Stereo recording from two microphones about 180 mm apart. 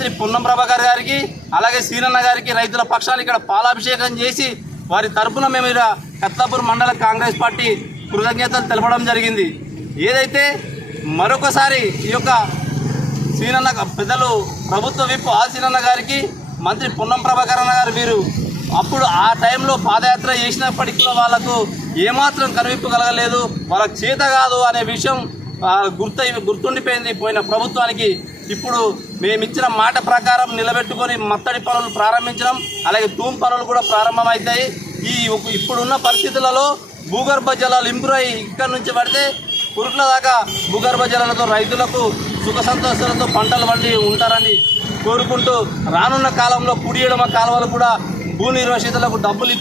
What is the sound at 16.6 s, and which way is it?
Speech, centre (ahead or behind).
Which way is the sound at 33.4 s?
Centre (ahead or behind).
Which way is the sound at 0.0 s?
Centre (ahead or behind).